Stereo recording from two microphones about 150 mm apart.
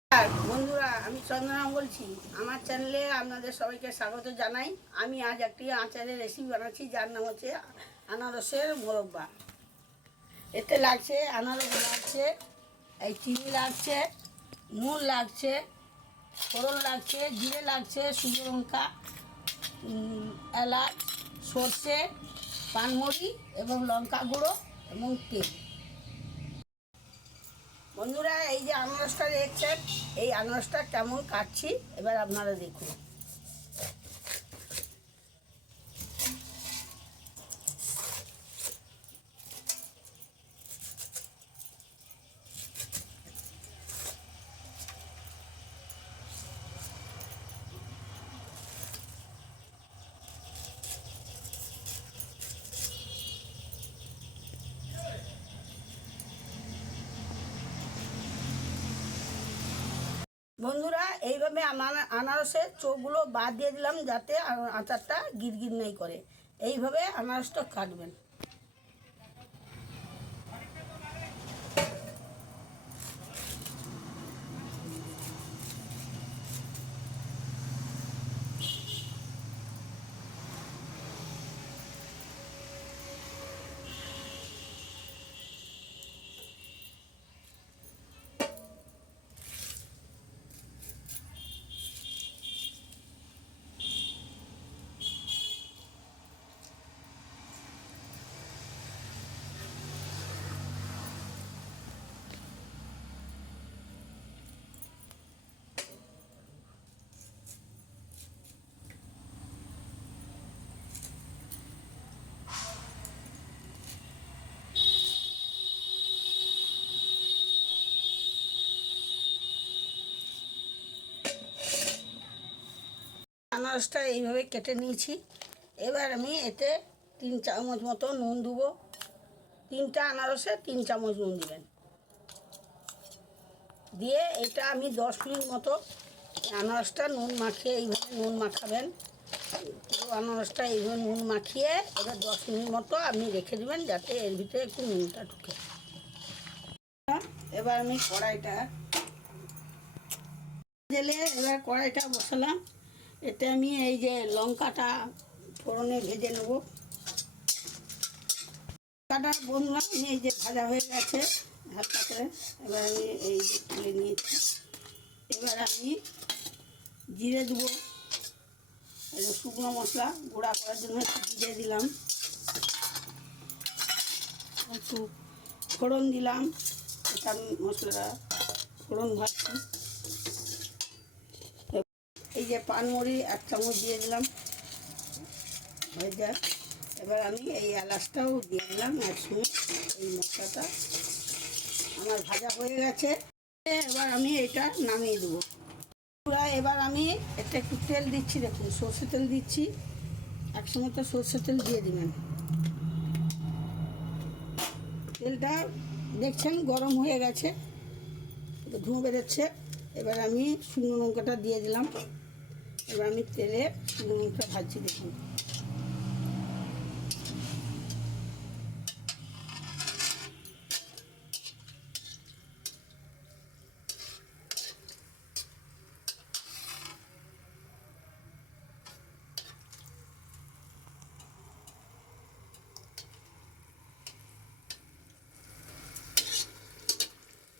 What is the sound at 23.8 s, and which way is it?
Speech, 25° left (ahead or behind).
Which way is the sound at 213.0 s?
90° left.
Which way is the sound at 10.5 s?
10° right (ahead or behind).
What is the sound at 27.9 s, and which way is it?
A woman's voice, 15° right (ahead or behind).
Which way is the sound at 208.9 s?
85° left.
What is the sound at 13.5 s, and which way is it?
A woman's voice, 10° left (ahead or behind).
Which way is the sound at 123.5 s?
5° right (ahead or behind).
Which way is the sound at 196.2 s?
30° left (ahead or behind).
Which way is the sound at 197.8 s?
10° right (ahead or behind).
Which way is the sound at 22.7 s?
25° left (ahead or behind).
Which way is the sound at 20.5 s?
30° left (ahead or behind).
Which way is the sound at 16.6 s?
20° left (ahead or behind).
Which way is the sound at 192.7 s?
70° left (ahead or behind).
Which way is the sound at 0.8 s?
10° right (ahead or behind).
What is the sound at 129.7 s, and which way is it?
Speech, 15° right (ahead or behind).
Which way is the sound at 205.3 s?
65° left (ahead or behind).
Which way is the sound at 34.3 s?
10° right (ahead or behind).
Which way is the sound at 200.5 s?
80° left.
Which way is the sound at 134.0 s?
10° right (ahead or behind).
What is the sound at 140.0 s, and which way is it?
Speech, 5° right (ahead or behind).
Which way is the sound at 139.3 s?
20° right (ahead or behind).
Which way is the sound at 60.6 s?
15° right (ahead or behind).